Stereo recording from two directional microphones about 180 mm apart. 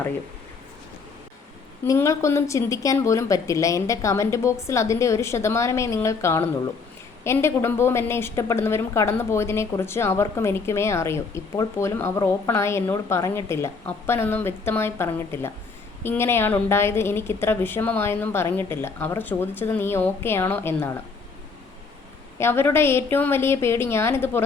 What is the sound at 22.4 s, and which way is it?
A woman's voice, 15° left (ahead or behind).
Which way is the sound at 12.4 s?
15° left (ahead or behind).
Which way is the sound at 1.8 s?
15° left (ahead or behind).